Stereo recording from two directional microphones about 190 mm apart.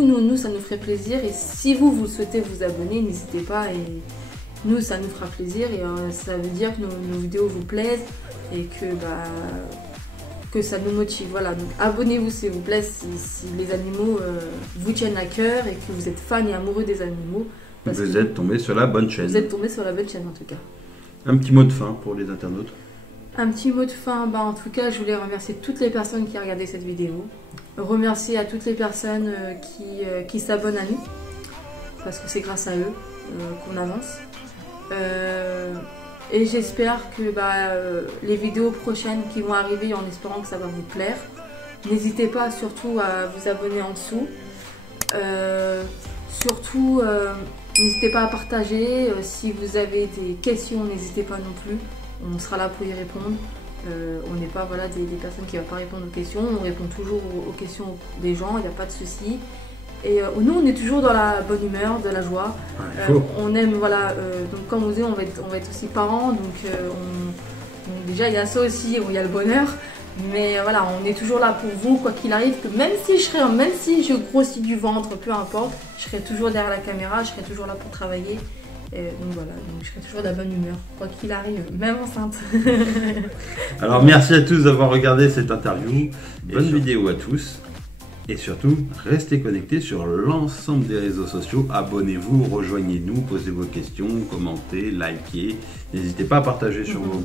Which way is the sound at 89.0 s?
5° right (ahead or behind).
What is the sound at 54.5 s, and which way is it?
Speech, 20° left (ahead or behind).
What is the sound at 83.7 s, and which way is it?
Speech, 5° right (ahead or behind).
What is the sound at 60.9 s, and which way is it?
Speech, 20° left (ahead or behind).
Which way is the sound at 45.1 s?
20° left (ahead or behind).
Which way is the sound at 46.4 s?
Centre (ahead or behind).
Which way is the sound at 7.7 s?
20° left (ahead or behind).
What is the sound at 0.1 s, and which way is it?
A woman's voice, 20° left (ahead or behind).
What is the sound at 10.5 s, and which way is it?
A woman's voice, 20° left (ahead or behind).